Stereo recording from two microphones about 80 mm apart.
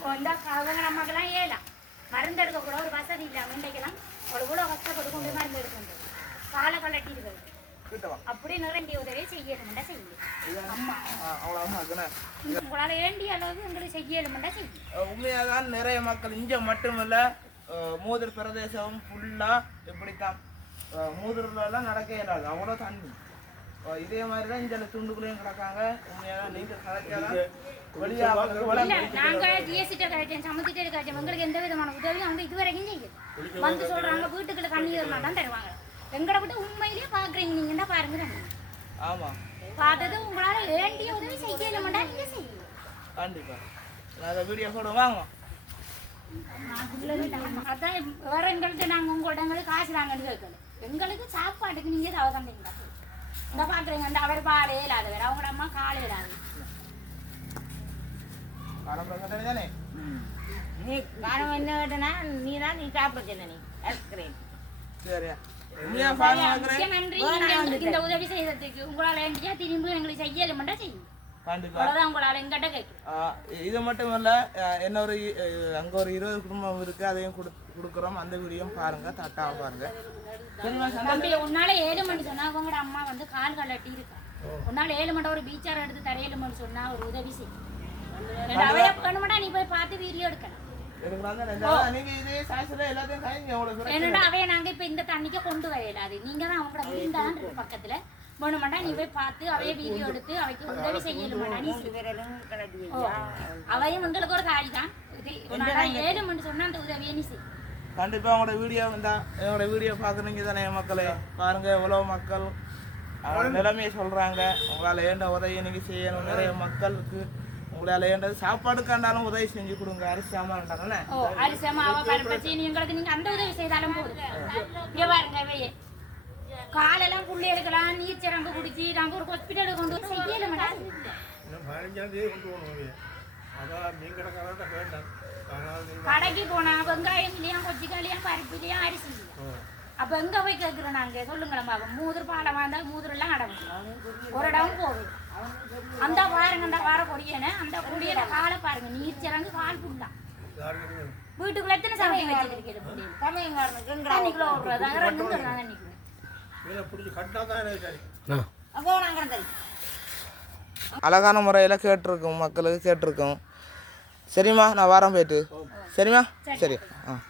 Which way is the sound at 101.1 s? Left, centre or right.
Centre.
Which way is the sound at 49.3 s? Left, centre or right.
Right.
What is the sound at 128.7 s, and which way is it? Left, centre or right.
A woman's voice, left.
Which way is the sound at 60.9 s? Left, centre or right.
Right.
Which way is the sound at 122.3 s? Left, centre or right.
Centre.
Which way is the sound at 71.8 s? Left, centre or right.
Centre.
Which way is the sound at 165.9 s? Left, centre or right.
Right.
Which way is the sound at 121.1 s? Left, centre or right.
Left.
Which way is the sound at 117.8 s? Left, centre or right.
Right.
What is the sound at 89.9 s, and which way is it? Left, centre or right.
A woman's voice, centre.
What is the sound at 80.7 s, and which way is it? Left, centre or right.
A woman's voice, centre.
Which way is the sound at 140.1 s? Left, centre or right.
Left.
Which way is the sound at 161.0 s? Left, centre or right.
Right.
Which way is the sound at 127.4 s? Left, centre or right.
Right.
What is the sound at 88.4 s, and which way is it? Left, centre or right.
A woman's voice, centre.